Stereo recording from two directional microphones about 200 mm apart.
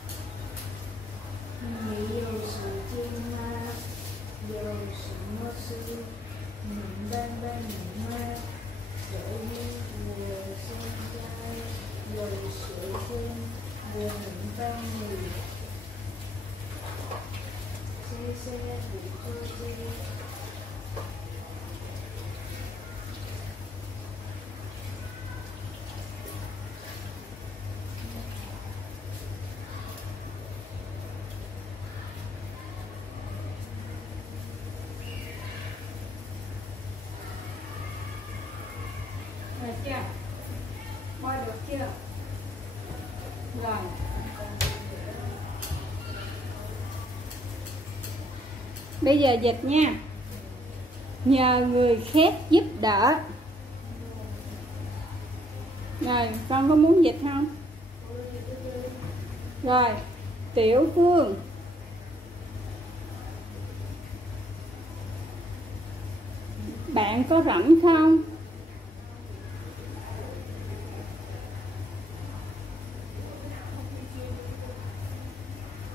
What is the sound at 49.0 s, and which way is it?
A woman's voice, 25° right (ahead or behind).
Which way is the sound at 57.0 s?
25° right (ahead or behind).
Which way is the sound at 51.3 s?
30° right (ahead or behind).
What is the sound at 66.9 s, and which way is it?
A woman's voice, 25° right (ahead or behind).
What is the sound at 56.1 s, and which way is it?
A woman's voice, 25° right (ahead or behind).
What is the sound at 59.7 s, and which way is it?
A woman's voice, 25° right (ahead or behind).